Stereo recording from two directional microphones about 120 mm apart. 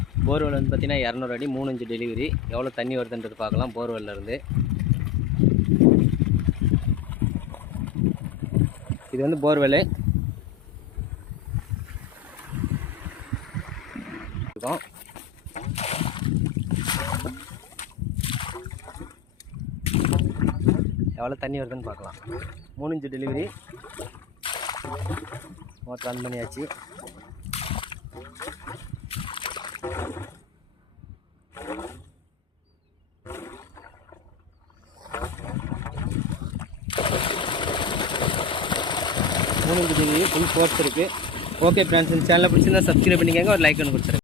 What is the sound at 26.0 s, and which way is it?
Speech, 40° left (ahead or behind).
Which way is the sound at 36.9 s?
45° left (ahead or behind).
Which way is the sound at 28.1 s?
25° left (ahead or behind).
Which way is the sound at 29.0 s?
50° left (ahead or behind).